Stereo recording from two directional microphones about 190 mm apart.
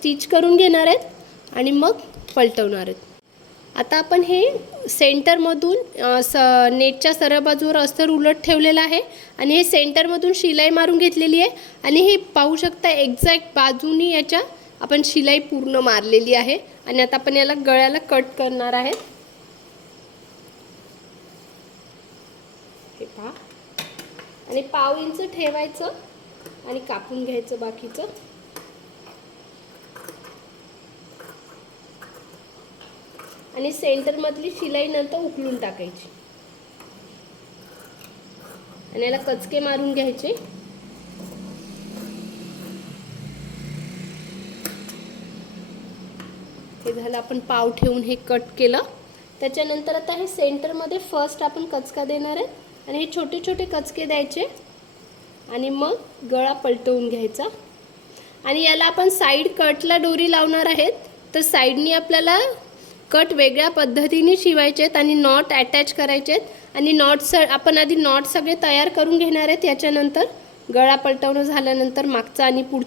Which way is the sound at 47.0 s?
40° left (ahead or behind).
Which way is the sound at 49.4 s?
30° left (ahead or behind).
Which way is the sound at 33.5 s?
35° left (ahead or behind).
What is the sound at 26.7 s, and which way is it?
A woman's voice, 35° left (ahead or behind).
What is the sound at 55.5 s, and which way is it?
A woman's voice, 35° left (ahead or behind).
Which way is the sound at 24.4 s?
40° left (ahead or behind).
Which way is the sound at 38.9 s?
50° left (ahead or behind).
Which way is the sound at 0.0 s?
40° left (ahead or behind).